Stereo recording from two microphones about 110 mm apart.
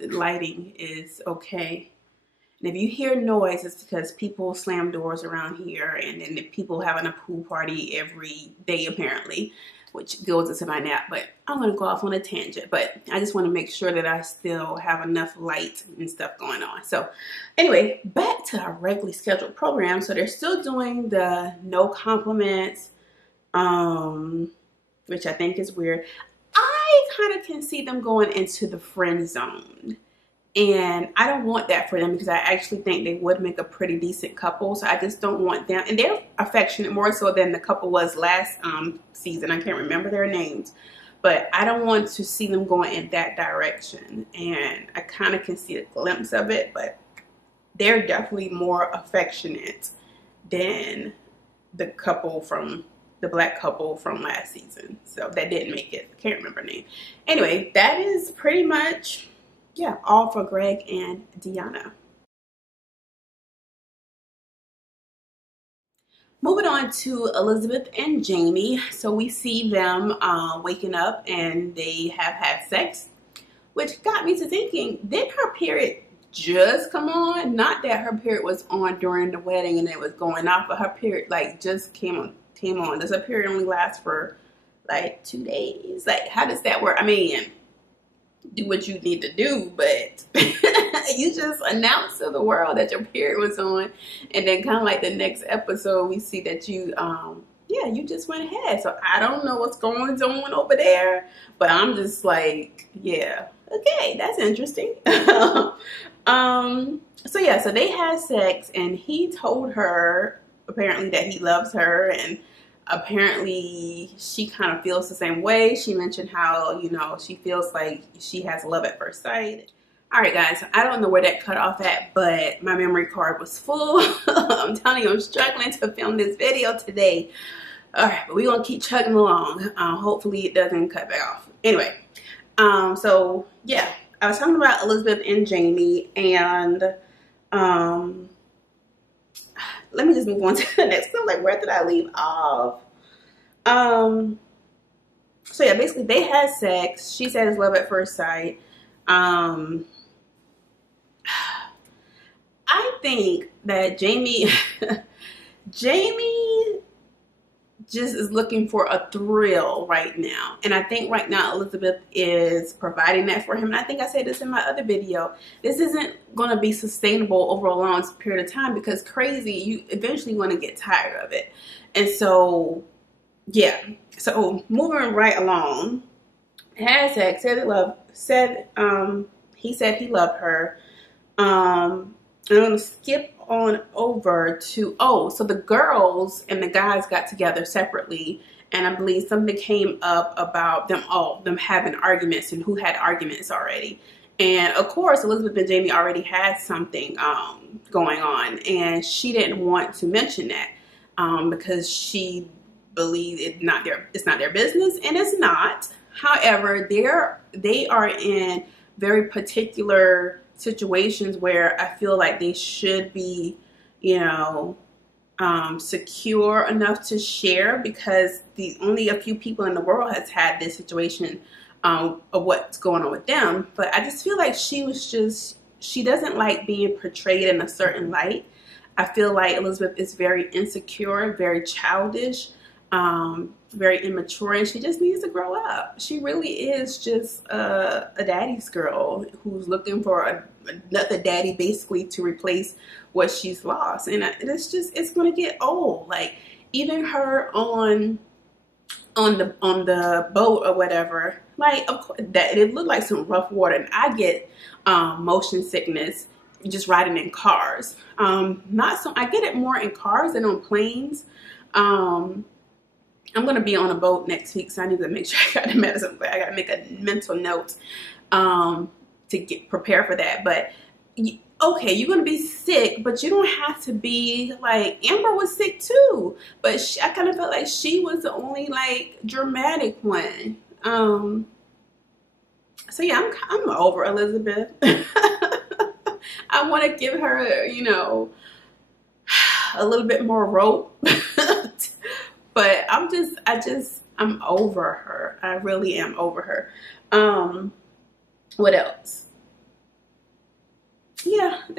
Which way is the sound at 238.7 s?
15° right (ahead or behind).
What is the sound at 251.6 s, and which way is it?
Speech, centre (ahead or behind).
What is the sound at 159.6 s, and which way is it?
Speech, 15° right (ahead or behind).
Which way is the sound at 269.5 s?
Centre (ahead or behind).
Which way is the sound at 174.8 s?
Centre (ahead or behind).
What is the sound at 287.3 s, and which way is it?
Speech, 5° right (ahead or behind).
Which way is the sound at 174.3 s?
15° right (ahead or behind).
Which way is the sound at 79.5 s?
Centre (ahead or behind).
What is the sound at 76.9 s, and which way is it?
Speech, centre (ahead or behind).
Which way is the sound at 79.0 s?
15° right (ahead or behind).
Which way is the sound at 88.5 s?
Centre (ahead or behind).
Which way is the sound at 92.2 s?
10° right (ahead or behind).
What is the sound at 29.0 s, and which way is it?
Speech, 15° right (ahead or behind).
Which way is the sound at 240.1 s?
Centre (ahead or behind).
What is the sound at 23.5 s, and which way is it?
Speech, 5° left (ahead or behind).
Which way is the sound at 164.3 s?
15° right (ahead or behind).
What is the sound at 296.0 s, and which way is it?
Speech, 15° right (ahead or behind).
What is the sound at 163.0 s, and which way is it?
A woman's voice, centre (ahead or behind).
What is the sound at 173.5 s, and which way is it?
A woman's voice, centre (ahead or behind).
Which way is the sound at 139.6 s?
Centre (ahead or behind).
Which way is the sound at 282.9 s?
Centre (ahead or behind).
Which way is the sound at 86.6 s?
10° right (ahead or behind).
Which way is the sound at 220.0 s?
Centre (ahead or behind).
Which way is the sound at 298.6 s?
Centre (ahead or behind).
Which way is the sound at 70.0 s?
Centre (ahead or behind).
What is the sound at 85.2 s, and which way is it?
Speech, centre (ahead or behind).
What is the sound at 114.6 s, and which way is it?
A woman's voice, centre (ahead or behind).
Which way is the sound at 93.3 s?
Centre (ahead or behind).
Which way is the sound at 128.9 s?
15° right (ahead or behind).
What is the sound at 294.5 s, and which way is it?
Speech, 15° right (ahead or behind).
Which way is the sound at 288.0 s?
15° right (ahead or behind).